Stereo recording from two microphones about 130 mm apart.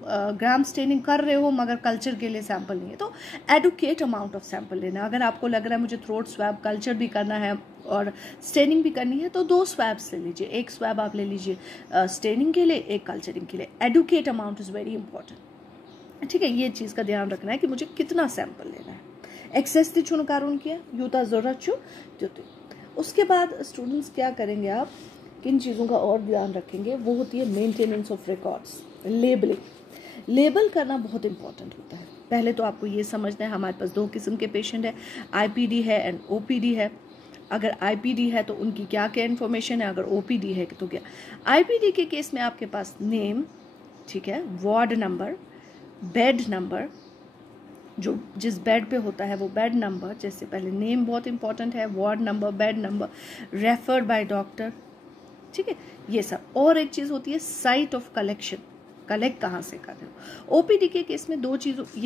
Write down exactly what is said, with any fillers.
Gram staining कर रहे हो मगर कल्चर के लिए सैंपल नहीं है, तो एडुकेट अमाउंट ऑफ सैंपल लेना। अगर आपको लग रहा है मुझे थ्रोट स्वैब कल्चर भी करना है और स्टेनिंग भी करनी है तो दो स्वैब्स ले लीजिए, एक स्वैब आप ले लीजिए स्टेनिंग के लिए, एक कल्चरिंग के लिए। Educate amount is very important, ठीक है। ये चीज़ का ध्यान रखना है कि मुझे कितना सैंपल लेना है। एक्सेस ती छुन कारून किया यूता ज़रूरत छू त्योती। उसके बाद स्टूडेंट्स क्या करेंगे, आप किन चीज़ों का और ध्यान रखेंगे, वो होती है maintenance of records, labelling. Label करना बहुत इंपॉर्टेंट होता है। पहले तो आपको ये समझना है हमारे पास दो किस्म के पेशेंट है, आईपीडी है एंड ओपीडी है। अगर आईपीडी है तो उनकी क्या क्या इन्फॉर्मेशन है, अगर ओपीडी है तो क्या। आईपीडी के केस में आपके पास नेम, ठीक है, वार्ड नंबर, बेड नंबर, जो जिस बेड पे होता है वो बेड नंबर, जैसे पहले नेम बहुत इंपॉर्टेंट है, ward number, bed number, referred by doctor, ठीक है, ये सब। और एक चीज़ होती है साइट ऑफ कलेक्शन, कलेक्ट कहाँ से कर रहे हो। ओपीडी के केस में दो चीज़ों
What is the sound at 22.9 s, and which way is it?
Speech, 30° left (ahead or behind).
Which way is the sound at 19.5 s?
25° left (ahead or behind).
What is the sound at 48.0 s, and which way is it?
Speech, 5° left (ahead or behind).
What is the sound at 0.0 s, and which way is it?
A woman's voice, 5° left (ahead or behind).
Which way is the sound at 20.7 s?
30° left (ahead or behind).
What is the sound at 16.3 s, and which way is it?
A woman's voice, 10° left (ahead or behind).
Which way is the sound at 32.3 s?
20° left (ahead or behind).